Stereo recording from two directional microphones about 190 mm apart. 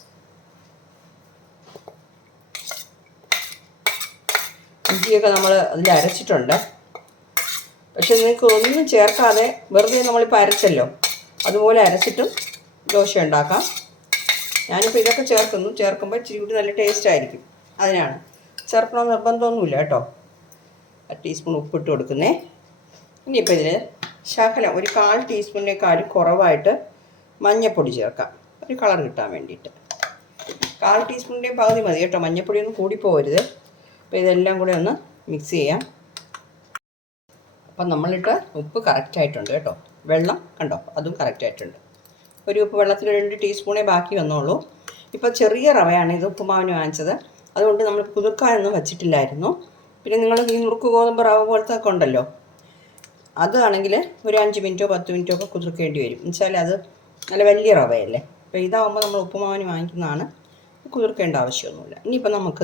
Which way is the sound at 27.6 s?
45° left (ahead or behind).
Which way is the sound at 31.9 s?
40° left (ahead or behind).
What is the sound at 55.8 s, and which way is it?
Speech, 40° left (ahead or behind).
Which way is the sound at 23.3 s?
40° left (ahead or behind).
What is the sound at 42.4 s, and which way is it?
Speech, 40° left (ahead or behind).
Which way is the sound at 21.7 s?
45° left (ahead or behind).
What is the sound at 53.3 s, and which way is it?
Speech, 35° left (ahead or behind).